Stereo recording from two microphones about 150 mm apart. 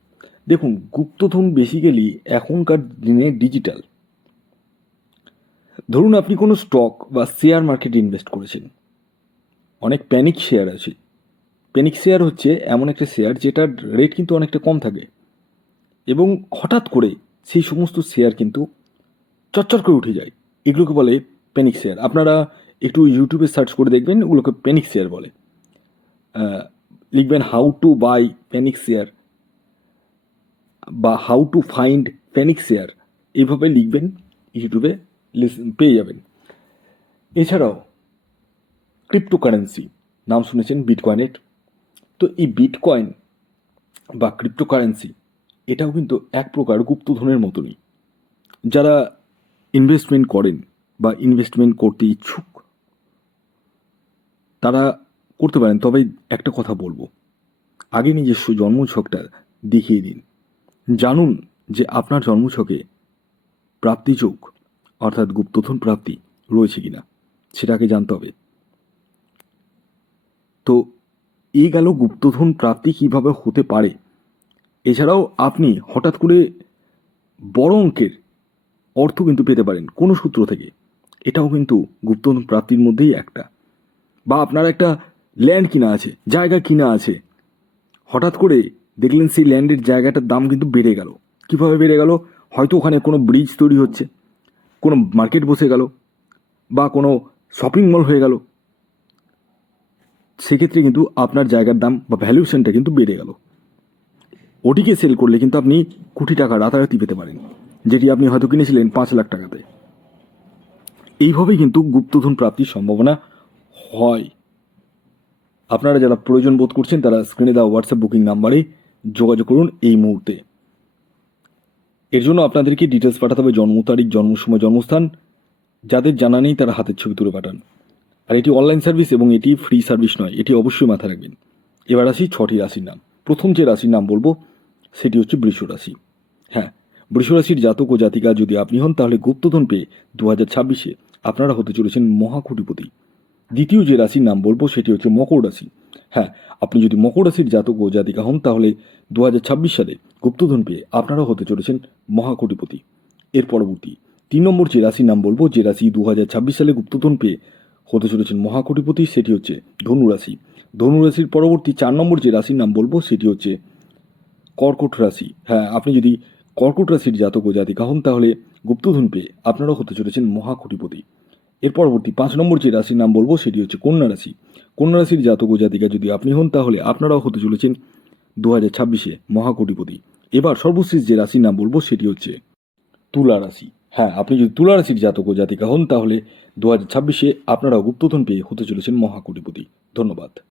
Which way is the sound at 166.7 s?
30° left (ahead or behind).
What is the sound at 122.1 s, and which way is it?
A man's voice, 35° left (ahead or behind).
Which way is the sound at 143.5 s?
35° left (ahead or behind).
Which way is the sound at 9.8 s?
35° left (ahead or behind).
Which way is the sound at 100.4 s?
30° left (ahead or behind).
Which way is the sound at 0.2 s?
35° left (ahead or behind).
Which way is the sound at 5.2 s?
35° left (ahead or behind).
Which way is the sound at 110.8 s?
30° left (ahead or behind).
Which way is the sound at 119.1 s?
35° left (ahead or behind).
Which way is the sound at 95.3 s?
25° left (ahead or behind).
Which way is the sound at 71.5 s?
30° left (ahead or behind).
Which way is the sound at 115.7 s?
30° left (ahead or behind).